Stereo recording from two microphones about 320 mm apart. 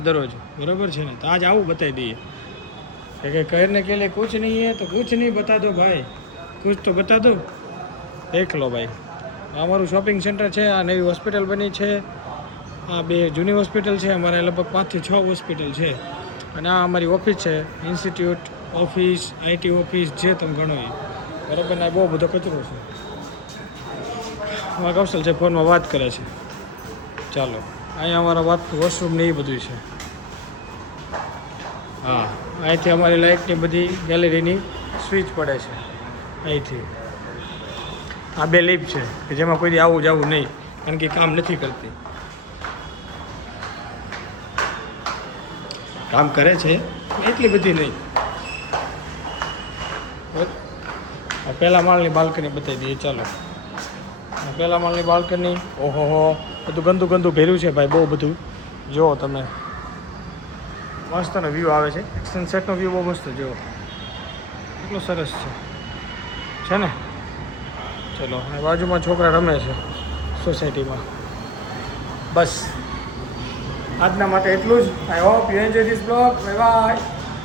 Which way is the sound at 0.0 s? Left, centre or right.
Left.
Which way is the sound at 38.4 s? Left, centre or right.
Centre.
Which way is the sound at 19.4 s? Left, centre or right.
Left.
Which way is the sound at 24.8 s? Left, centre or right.
Centre.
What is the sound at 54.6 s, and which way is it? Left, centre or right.
A man's voice, centre.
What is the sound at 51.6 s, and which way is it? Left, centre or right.
A man's voice, centre.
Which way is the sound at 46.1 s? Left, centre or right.
Left.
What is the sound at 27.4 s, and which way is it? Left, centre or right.
Speech, centre.